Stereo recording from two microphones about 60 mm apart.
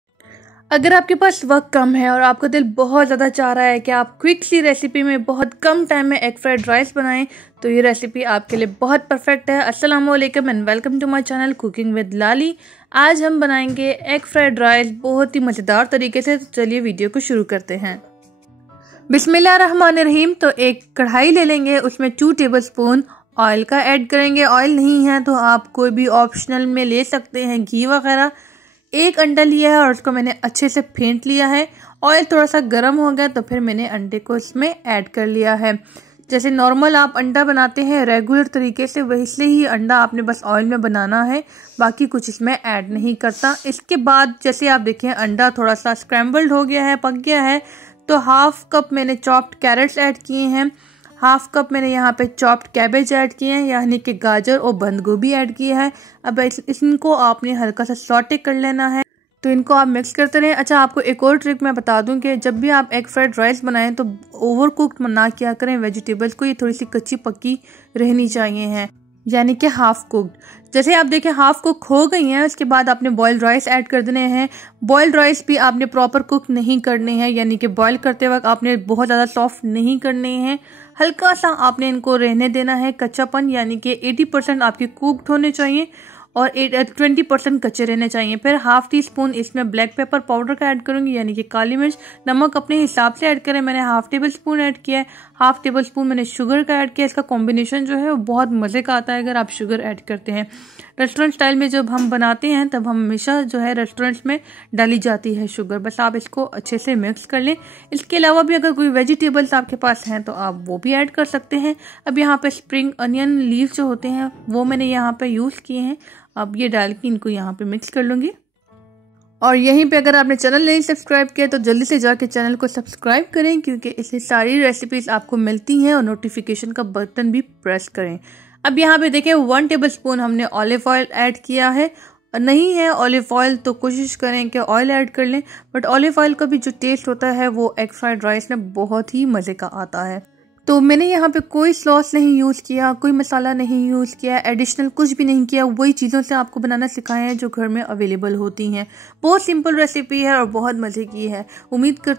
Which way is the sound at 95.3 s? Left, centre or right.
Right.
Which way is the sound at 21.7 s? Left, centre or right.
Right.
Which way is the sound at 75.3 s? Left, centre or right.
Right.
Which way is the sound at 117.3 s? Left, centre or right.
Right.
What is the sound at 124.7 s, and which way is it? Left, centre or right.
A woman's voice, right.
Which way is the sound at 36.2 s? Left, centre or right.
Right.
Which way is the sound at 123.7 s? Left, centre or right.
Right.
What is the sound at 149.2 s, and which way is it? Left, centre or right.
Speech, right.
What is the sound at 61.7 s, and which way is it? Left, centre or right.
A woman's voice, right.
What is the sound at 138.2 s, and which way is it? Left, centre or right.
Speech, right.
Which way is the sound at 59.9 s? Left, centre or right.
Right.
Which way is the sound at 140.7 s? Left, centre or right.
Right.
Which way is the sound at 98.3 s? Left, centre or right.
Right.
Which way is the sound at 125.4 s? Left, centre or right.
Right.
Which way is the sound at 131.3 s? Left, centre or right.
Right.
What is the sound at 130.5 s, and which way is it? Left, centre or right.
Speech, right.